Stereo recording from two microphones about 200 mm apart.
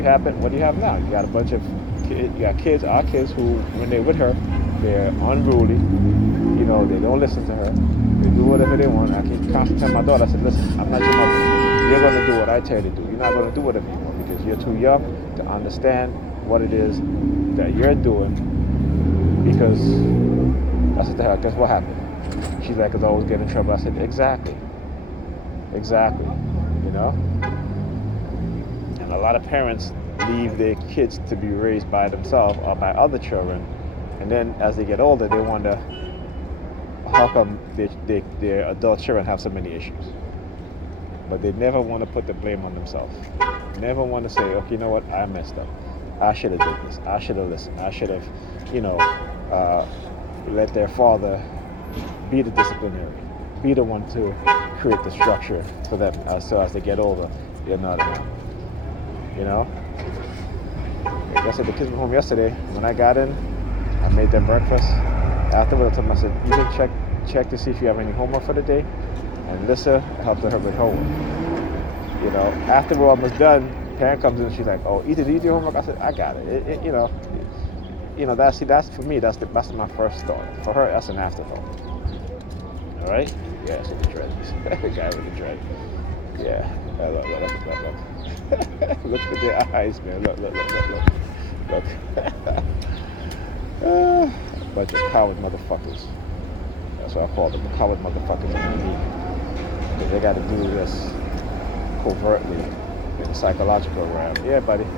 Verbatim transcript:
Happen. What do you have now? You got a bunch of kids, you got kids, our kids who, when they're with her, they're unruly. You know, they don't listen to her. They do whatever they want. I can constantly tell my daughter, I said, listen, I'm not your mother. You're going to do what I tell you to do. You're not going to do whatever you want because you're too young to understand what it is that you're doing. Because I said to her, guess what happened? She's like, because I always get in trouble. I said, exactly. Exactly. You know? And a lot of parents leave their kids to be raised by themselves or by other children. And then as they get older, they wonder how come they, they, their adult children have so many issues. But they never want to put the blame on themselves. Never want to say, okay, you know what, I messed up. I should have did this. I should have listened. I should have, you know, uh, let their father be the disciplinary, be the one to create the structure for them uh, so as they get older, they're not around. You know? Like I said, the kids were home yesterday. When I got in, I made them breakfast. Afterwards, I told them, I said, you can check check to see if you have any homework for the day. And Lissa helped her with homework. You know, after we're almost done, parent comes in and she's like, oh, Ethan, did you do your homework? I said, I got it. it, it you know, it, you know, that's, see, that's for me, that's the, that's my first thought. For her, that's an afterthought. All right? Yeah, so the dreads. The guy with the dread. Yeah. Uh, look, look, look, look, look. Look at their eyes, man. Look, look, look, look, look. Look. uh, a bunch of coward motherfuckers. That's what I call them, the coward motherfuckers in the league. Because they got to do this covertly in the psychological realm. Yeah, buddy.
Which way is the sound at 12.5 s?
45° left (ahead or behind).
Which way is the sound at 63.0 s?
45° left (ahead or behind).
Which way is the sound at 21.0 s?
45° left (ahead or behind).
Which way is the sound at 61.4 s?
50° left (ahead or behind).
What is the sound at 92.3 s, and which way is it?
Speech, 45° left (ahead or behind).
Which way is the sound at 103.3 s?
40° left (ahead or behind).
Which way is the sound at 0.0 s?
40° left (ahead or behind).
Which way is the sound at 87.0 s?
45° left (ahead or behind).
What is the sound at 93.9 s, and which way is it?
Speech, 50° left (ahead or behind).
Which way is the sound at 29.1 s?
45° left (ahead or behind).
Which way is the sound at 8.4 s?
45° left (ahead or behind).